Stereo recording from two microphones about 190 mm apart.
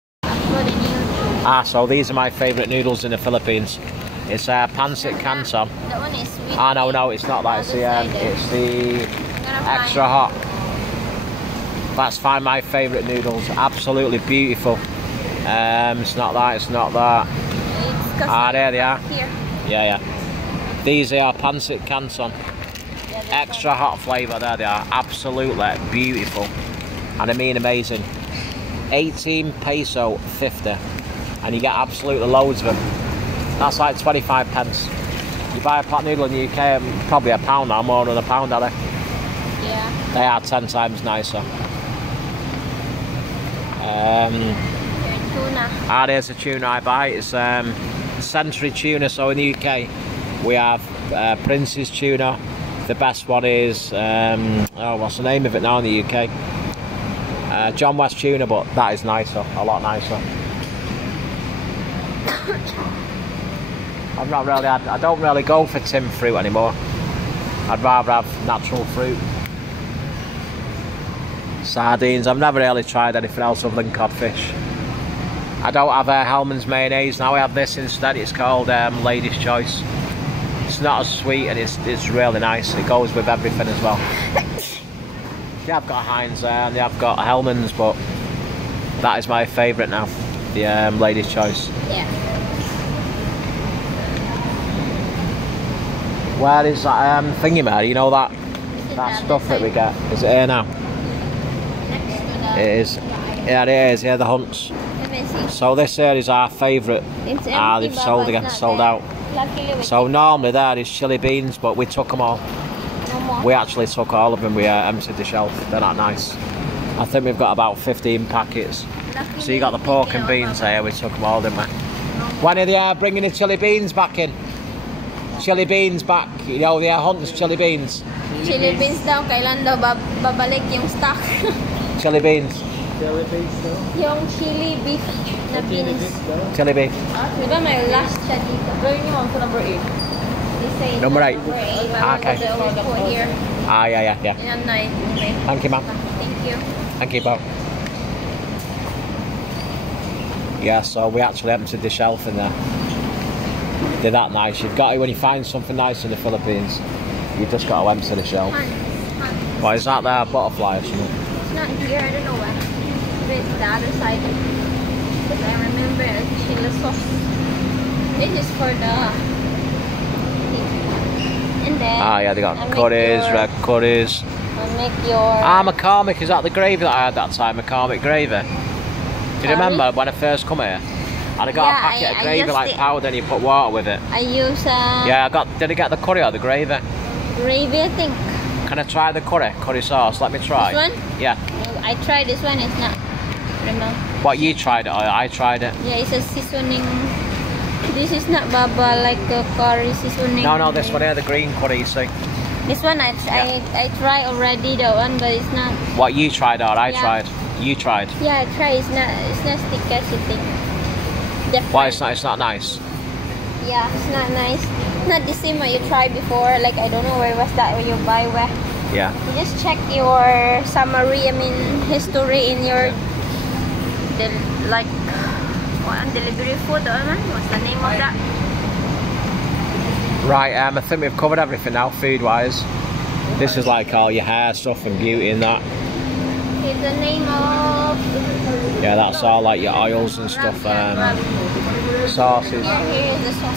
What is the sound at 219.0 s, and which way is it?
Speech, 10° right (ahead or behind).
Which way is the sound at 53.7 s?
30° right (ahead or behind).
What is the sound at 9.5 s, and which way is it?
Speech, 20° right (ahead or behind).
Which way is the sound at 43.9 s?
30° right (ahead or behind).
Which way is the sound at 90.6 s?
20° right (ahead or behind).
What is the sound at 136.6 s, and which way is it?
Speech, 50° right (ahead or behind).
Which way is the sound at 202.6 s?
10° right (ahead or behind).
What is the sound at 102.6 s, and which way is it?
Speech, 55° right (ahead or behind).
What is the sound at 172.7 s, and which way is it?
Speech, 5° right (ahead or behind).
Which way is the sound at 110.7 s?
40° right (ahead or behind).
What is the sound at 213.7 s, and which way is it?
Speech, 15° right (ahead or behind).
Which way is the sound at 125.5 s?
30° right (ahead or behind).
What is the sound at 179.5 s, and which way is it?
Speech, 5° left (ahead or behind).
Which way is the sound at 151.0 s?
45° right (ahead or behind).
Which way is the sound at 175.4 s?
Centre (ahead or behind).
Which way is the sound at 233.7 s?
45° right (ahead or behind).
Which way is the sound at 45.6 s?
20° right (ahead or behind).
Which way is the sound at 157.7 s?
30° right (ahead or behind).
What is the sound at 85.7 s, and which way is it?
Speech, 25° left (ahead or behind).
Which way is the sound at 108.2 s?
40° right (ahead or behind).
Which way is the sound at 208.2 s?
20° right (ahead or behind).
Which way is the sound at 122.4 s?
20° right (ahead or behind).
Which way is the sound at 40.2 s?
20° right (ahead or behind).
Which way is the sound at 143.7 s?
55° right (ahead or behind).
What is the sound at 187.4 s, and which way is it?
Speech, 20° right (ahead or behind).